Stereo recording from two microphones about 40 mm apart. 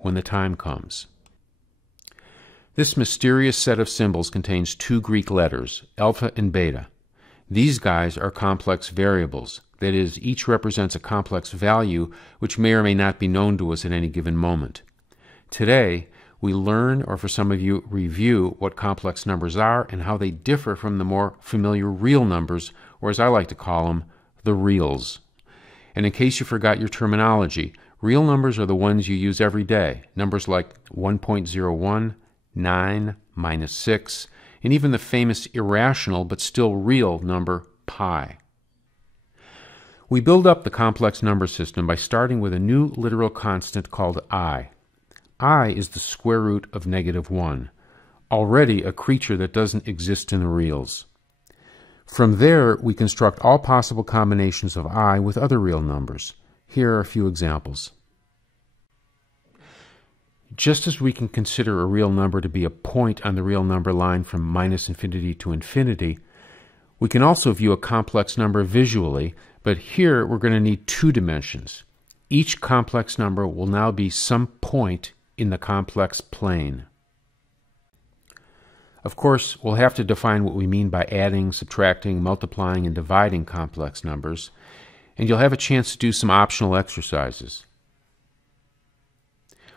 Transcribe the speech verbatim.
when the time comes. This mysterious set of symbols contains two Greek letters, alpha and beta. These guys are complex variables. That is, each represents a complex value which may or may not be known to us at any given moment. Today, we learn, or for some of you, review what complex numbers are and how they differ from the more familiar real numbers, or as I like to call them, the reals. And in case you forgot your terminology, real numbers are the ones you use every day. Numbers like one point zero one, nine, minus six, and even the famous irrational but still real number pi. We build up the complex number system by starting with a new literal constant called I. I is the square root of negative one, already a creature that doesn't exist in the reals. From there, we construct all possible combinations of I with other real numbers. Here are a few examples. Just as we can consider a real number to be a point on the real number line from minus infinity to infinity, we can also view a complex number visually, but here we're going to need two dimensions. Each complex number will now be some point in the complex plane. Of course, we'll have to define what we mean by adding, subtracting, multiplying, and dividing complex numbers, and you'll have a chance to do some optional exercises.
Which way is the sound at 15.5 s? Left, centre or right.
Left.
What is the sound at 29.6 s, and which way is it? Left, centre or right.
Speech, left.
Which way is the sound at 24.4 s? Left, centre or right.
Left.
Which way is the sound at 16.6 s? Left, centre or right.
Centre.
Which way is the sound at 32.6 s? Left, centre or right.
Left.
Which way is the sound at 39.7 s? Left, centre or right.
Left.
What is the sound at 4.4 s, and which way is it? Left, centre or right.
Speech, centre.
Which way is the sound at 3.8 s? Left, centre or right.
Centre.